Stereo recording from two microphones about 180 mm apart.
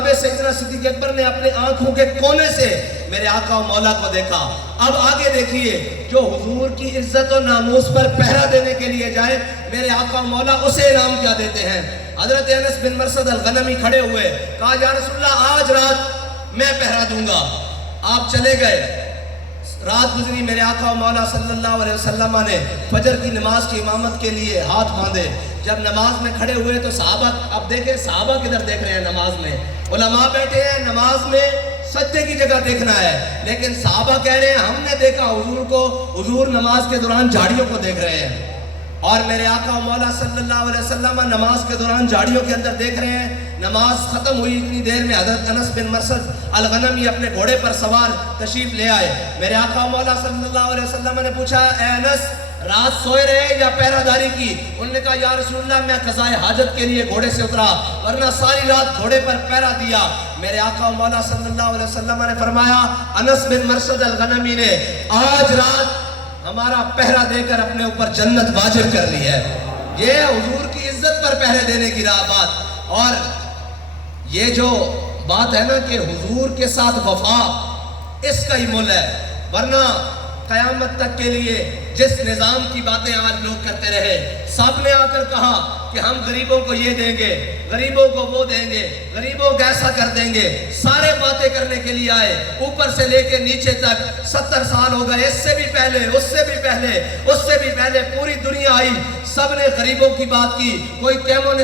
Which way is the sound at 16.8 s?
70° right (ahead or behind).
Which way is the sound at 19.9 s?
75° right (ahead or behind).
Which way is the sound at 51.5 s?
75° right (ahead or behind).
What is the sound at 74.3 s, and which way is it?
A man's voice, 65° right (ahead or behind).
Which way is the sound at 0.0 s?
80° right.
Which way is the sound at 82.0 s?
70° right (ahead or behind).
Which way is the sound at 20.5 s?
70° right (ahead or behind).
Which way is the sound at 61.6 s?
45° right (ahead or behind).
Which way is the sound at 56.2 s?
70° right (ahead or behind).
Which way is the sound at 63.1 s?
75° right (ahead or behind).